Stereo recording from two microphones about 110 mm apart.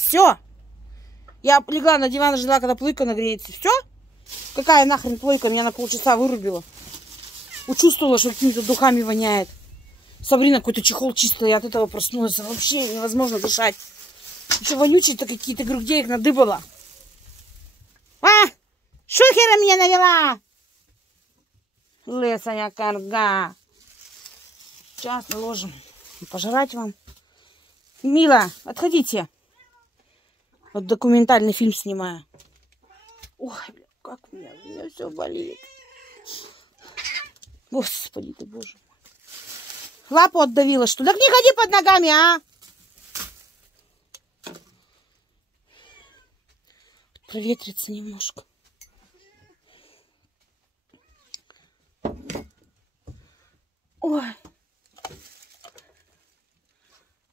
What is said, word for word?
Все. Я легла на диван, ждала, когда плойка нагреется. Все. Какая нахрен плойка? Меня на полчаса вырубила. Учувствовала, что какими-то духами воняет. Сабрина какой-то чехол чистила, я от этого проснулась. Вообще невозможно дышать. Еще вонючие-то какие-то, говорю, где их надыбала? А! Шухера меня навела! Лысая карга. Сейчас наложим. Пожрать вам. Мила, отходите. Вот документальный фильм снимаю. Ой, бля, как у меня, у меня все болит. Господи ты, боже мой. Лапу отдавила, что? Так не ходи под ногами, а! Проветрится немножко. Ой.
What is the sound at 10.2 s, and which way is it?
Speech, 55° left (ahead or behind).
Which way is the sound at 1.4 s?
25° left (ahead or behind).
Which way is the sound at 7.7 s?
40° left (ahead or behind).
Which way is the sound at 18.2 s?
25° left (ahead or behind).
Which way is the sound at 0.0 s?
25° left (ahead or behind).